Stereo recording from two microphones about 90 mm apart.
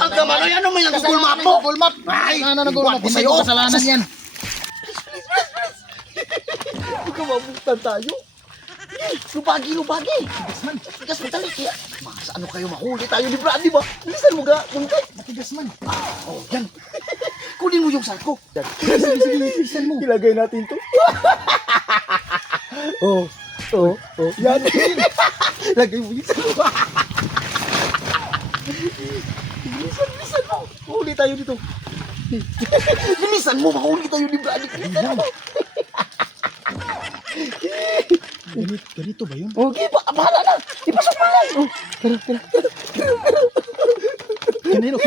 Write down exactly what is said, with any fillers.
Ang gamano yan, ano may nag-Google Map po? Google Map? Ay, ano nag-Google Map? May kasalanan yan. Magkamabutan tayo. Lubagi, lubagi. Tigas man. Tigas man talaga. Kaya, masa ano kayo mahuli tayo ni Brad, di ba? Bilisan mo ga, muntay. Matigas man. Ah, oh, yan. Kunin mo yung sako. Sige, sige, sige. Bilisan mo. Ilagay natin to. Oh, oh, oh. Yan. Lagay mo yung sako. Bilisan, bilisan mo. Mahuli tayo dito. Bilisan mo, mahuli tayo ni Brad. Bilisan mo. Ganito, ganito ba yun? Okay, ba bahala na. Ipasok mo lang. Oh, tara, tara, tara. Ganito.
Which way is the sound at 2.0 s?
30° left (ahead or behind).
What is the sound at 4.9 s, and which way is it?
Chicken, 10° right (ahead or behind).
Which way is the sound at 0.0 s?
Centre (ahead or behind).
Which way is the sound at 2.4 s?
5° left (ahead or behind).